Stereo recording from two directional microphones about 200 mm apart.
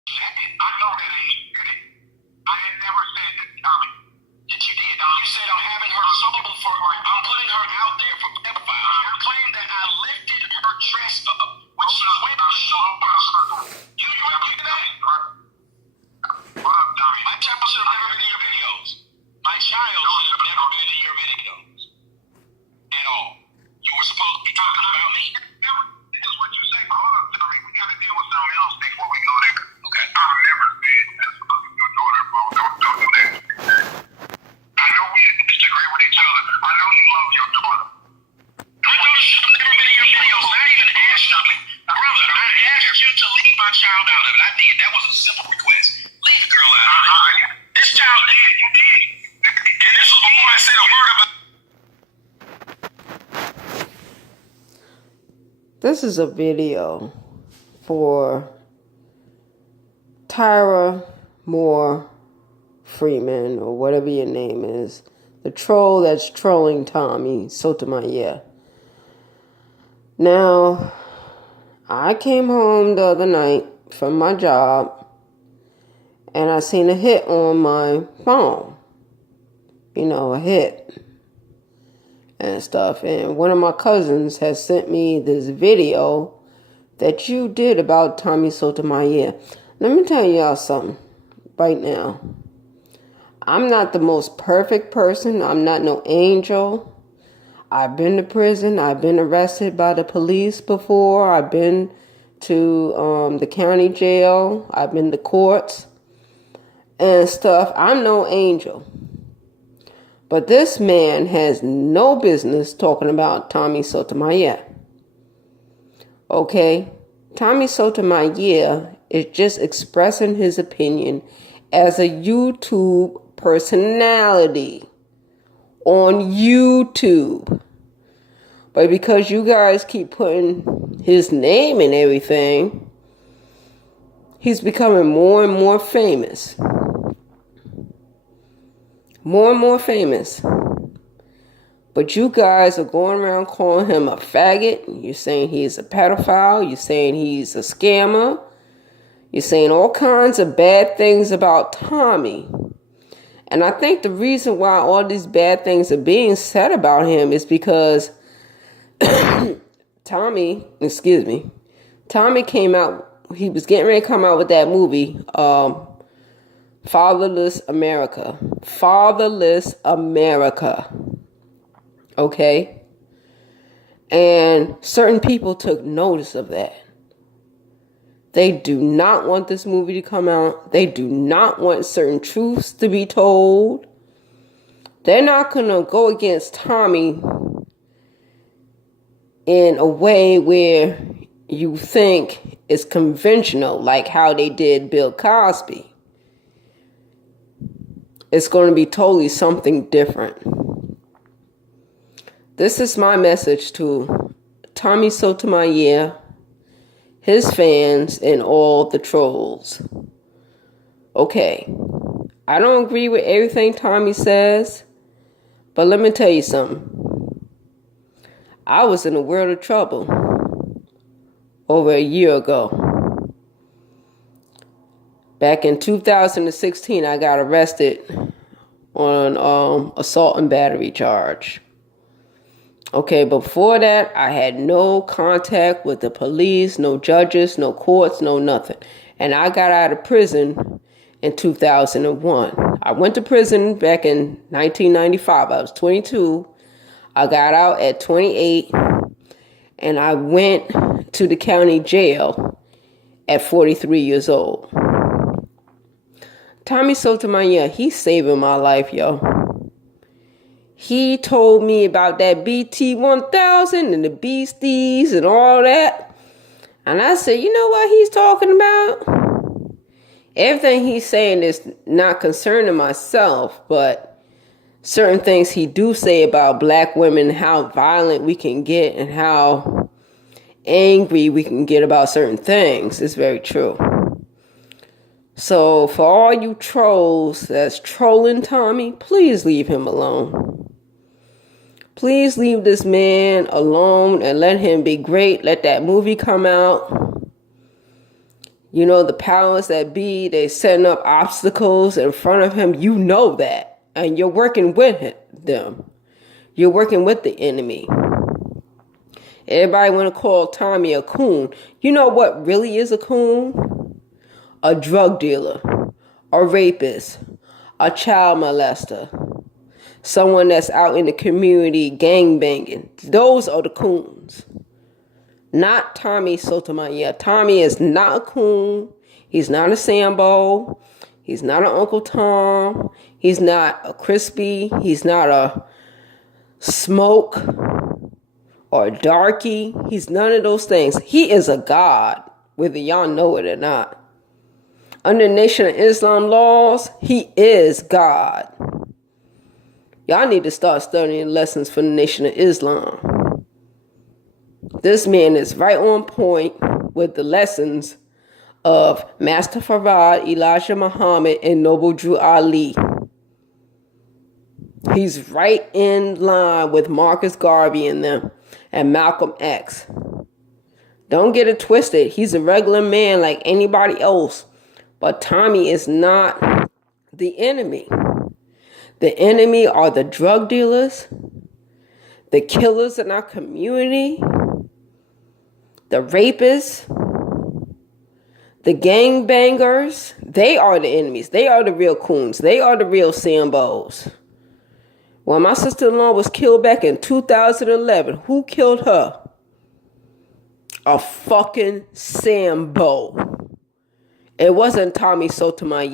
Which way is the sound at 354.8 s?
35° left (ahead or behind).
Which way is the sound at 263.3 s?
30° left (ahead or behind).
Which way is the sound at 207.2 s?
30° left (ahead or behind).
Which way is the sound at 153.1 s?
25° left (ahead or behind).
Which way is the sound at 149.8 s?
25° left (ahead or behind).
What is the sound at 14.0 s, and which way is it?
Telephone, 25° right (ahead or behind).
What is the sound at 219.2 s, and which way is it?
Speech, 30° left (ahead or behind).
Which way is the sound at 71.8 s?
15° left (ahead or behind).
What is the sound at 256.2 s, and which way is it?
Speech, 30° left (ahead or behind).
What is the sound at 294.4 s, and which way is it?
Speech, 35° left (ahead or behind).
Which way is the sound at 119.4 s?
25° left (ahead or behind).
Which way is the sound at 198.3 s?
30° left (ahead or behind).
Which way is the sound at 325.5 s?
35° left (ahead or behind).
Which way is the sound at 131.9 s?
30° left (ahead or behind).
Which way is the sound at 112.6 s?
25° left (ahead or behind).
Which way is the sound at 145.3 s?
40° left (ahead or behind).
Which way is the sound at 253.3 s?
30° left (ahead or behind).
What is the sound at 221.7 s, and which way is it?
Speech, 30° left (ahead or behind).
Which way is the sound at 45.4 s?
35° left (ahead or behind).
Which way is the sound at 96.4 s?
25° left (ahead or behind).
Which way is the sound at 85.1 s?
25° left (ahead or behind).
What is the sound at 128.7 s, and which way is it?
A woman's voice, 30° left (ahead or behind).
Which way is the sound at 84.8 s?
45° left (ahead or behind).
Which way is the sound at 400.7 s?
35° left (ahead or behind).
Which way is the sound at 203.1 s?
30° left (ahead or behind).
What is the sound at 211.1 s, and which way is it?
Speech, 30° left (ahead or behind).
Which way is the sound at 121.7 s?
25° left (ahead or behind).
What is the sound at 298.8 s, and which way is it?
Speech, 35° left (ahead or behind).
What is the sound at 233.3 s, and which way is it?
Speech, 30° left (ahead or behind).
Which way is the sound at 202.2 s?
30° left (ahead or behind).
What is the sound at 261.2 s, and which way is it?
Speech, 30° left (ahead or behind).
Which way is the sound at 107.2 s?
25° left (ahead or behind).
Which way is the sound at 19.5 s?
25° right (ahead or behind).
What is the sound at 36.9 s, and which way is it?
Music, 5° left (ahead or behind).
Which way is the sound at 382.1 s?
30° left (ahead or behind).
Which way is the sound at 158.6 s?
30° left (ahead or behind).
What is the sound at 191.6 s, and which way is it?
Speech, 30° left (ahead or behind).